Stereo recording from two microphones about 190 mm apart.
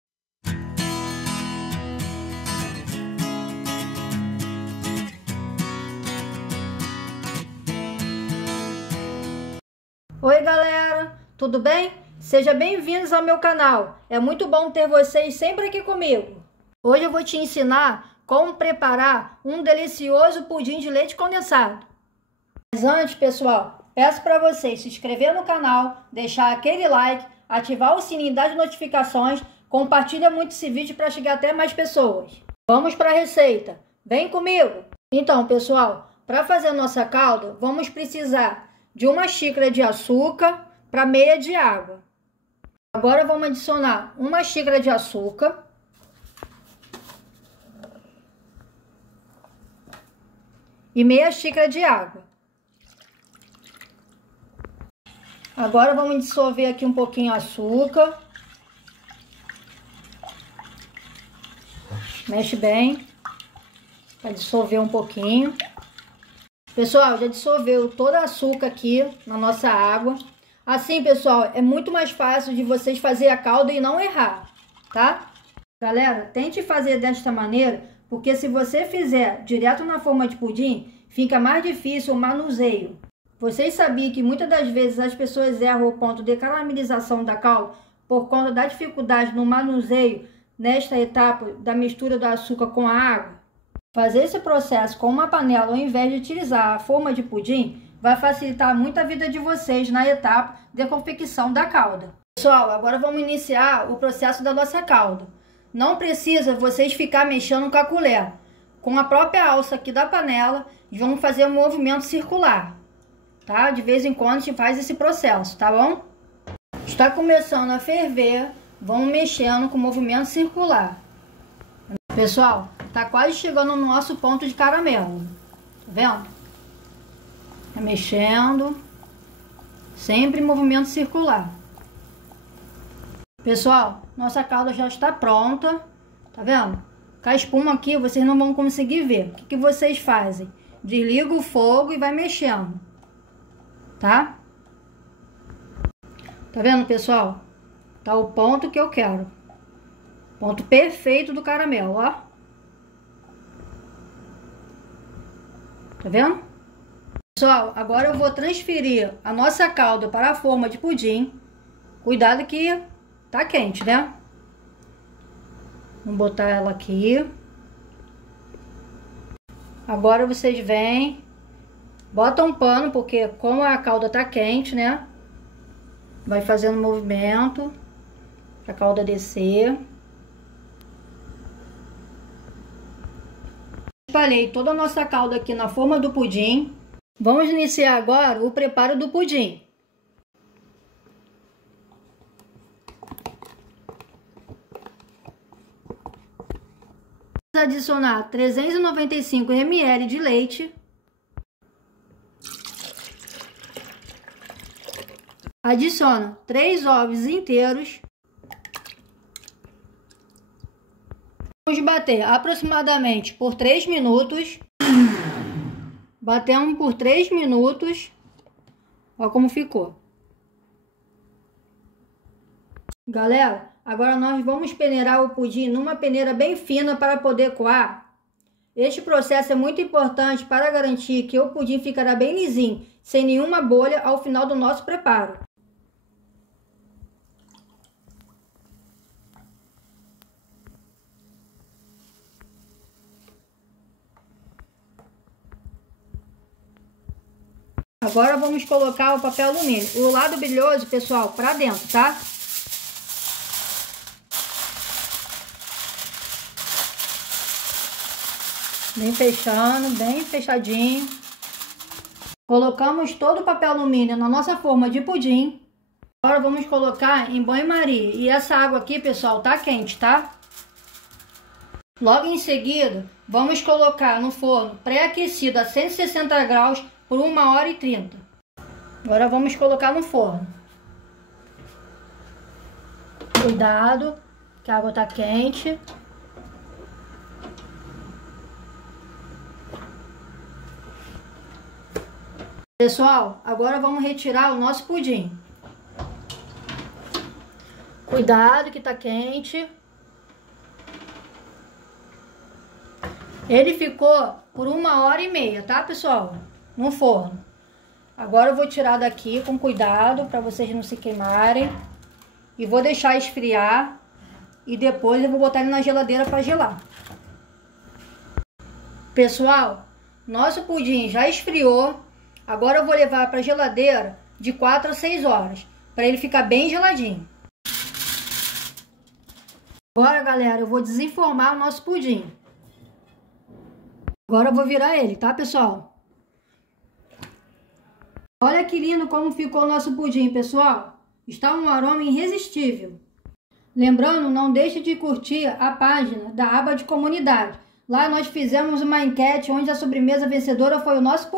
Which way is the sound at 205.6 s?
60° right (ahead or behind).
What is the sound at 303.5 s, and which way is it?
A woman's voice, 80° right.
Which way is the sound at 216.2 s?
65° right (ahead or behind).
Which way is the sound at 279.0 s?
55° right (ahead or behind).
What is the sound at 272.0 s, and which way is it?
Speech, 55° right (ahead or behind).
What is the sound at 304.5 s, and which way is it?
A woman's voice, 70° right (ahead or behind).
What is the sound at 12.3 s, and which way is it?
A woman's voice, 75° right (ahead or behind).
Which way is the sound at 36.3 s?
60° right (ahead or behind).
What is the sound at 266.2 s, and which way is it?
Speech, 90° right.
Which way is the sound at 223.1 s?
60° right (ahead or behind).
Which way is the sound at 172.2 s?
55° right (ahead or behind).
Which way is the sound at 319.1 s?
65° right (ahead or behind).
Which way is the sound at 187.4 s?
55° right (ahead or behind).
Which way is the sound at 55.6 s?
50° right (ahead or behind).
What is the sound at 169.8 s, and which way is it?
Speech, 55° right (ahead or behind).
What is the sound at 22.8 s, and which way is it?
A woman's voice, 55° right (ahead or behind).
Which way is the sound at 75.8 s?
60° right (ahead or behind).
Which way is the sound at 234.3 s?
60° right (ahead or behind).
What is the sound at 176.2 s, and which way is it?
Speech, 65° right (ahead or behind).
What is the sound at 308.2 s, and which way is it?
Speech, 70° right (ahead or behind).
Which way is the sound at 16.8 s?
90° right.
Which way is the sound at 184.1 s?
50° right (ahead or behind).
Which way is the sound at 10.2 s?
90° right.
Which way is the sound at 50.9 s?
45° right (ahead or behind).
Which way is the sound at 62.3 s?
50° right (ahead or behind).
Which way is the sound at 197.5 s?
90° right.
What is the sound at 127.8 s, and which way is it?
A woman's voice, 65° right (ahead or behind).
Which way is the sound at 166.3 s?
55° right (ahead or behind).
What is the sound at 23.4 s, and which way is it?
A woman's voice, 50° right (ahead or behind).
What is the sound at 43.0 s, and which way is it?
A woman's voice, 55° right (ahead or behind).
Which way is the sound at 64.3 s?
50° right (ahead or behind).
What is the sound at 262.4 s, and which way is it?
Speech, 45° right (ahead or behind).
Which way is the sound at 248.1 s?
50° right (ahead or behind).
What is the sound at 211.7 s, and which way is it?
Speech, 45° right (ahead or behind).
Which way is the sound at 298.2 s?
85° right.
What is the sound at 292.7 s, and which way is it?
Speech, 65° right (ahead or behind).